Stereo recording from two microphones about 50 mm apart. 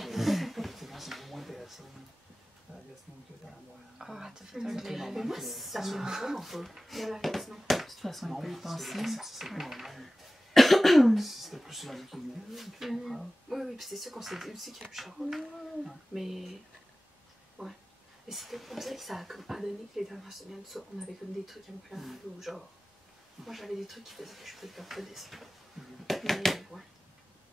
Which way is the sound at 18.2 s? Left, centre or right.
Centre.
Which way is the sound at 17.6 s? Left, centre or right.
Right.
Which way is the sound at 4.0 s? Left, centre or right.
Centre.